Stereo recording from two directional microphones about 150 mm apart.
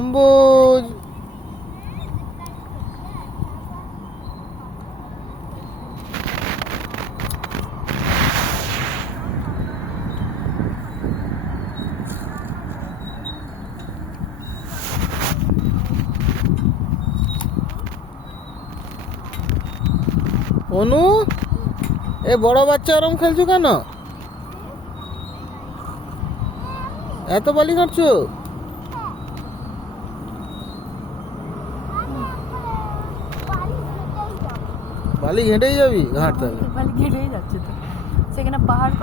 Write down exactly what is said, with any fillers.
তরমুজ অনু এ বড় বাচ্চা ওরম খেলছো কেন? এত বালি কাটছো? বালি ঘেঁটেই যাবি ঘাট? তাহলে বালি ঘেঁটেই যাচ্ছে তো সেখানে পাহাড়।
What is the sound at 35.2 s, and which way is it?
Speech, 35° left (ahead or behind).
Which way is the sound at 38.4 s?
40° left (ahead or behind).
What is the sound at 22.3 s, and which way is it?
Speech, 30° left (ahead or behind).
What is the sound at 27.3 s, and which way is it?
Speech, 35° left (ahead or behind).